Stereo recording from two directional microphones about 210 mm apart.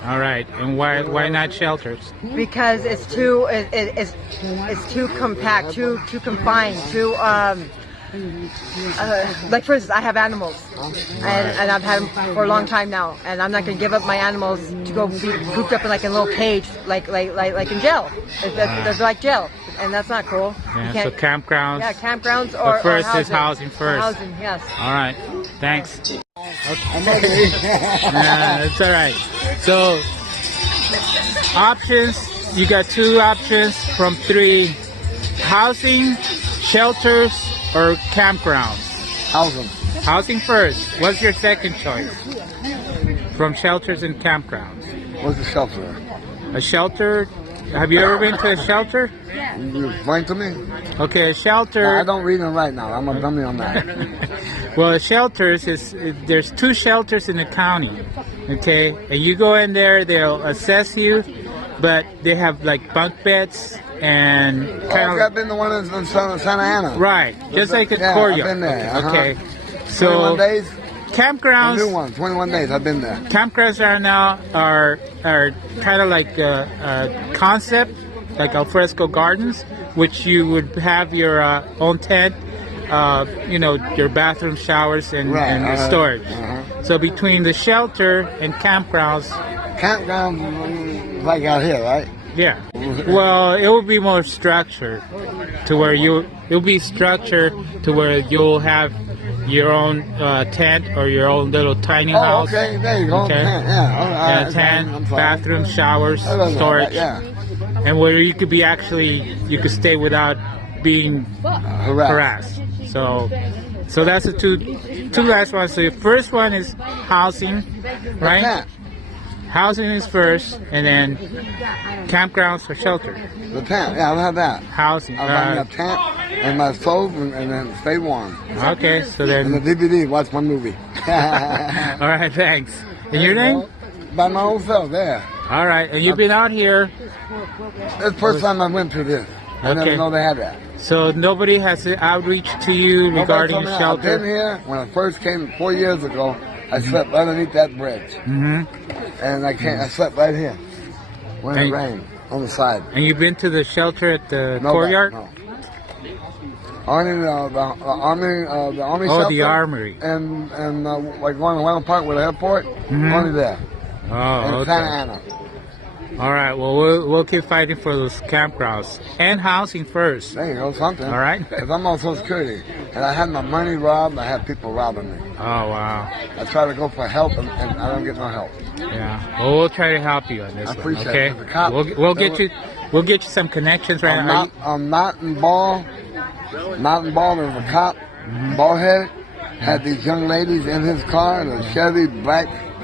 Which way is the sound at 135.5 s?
15° right (ahead or behind).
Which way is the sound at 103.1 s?
20° right (ahead or behind).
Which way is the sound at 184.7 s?
Centre (ahead or behind).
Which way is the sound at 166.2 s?
10° right (ahead or behind).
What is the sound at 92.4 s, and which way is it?
Speech, 10° right (ahead or behind).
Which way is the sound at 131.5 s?
15° right (ahead or behind).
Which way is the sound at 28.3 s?
15° right (ahead or behind).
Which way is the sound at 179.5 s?
5° right (ahead or behind).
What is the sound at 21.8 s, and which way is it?
Speech, 5° left (ahead or behind).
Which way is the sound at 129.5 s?
Centre (ahead or behind).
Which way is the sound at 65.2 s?
Centre (ahead or behind).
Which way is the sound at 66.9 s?
15° right (ahead or behind).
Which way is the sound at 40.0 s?
10° right (ahead or behind).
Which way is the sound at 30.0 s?
35° left (ahead or behind).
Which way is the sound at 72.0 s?
Centre (ahead or behind).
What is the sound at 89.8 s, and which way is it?
Speech, centre (ahead or behind).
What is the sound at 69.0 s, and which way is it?
Speech, 15° right (ahead or behind).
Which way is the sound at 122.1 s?
15° right (ahead or behind).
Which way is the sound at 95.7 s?
15° right (ahead or behind).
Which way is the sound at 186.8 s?
5° right (ahead or behind).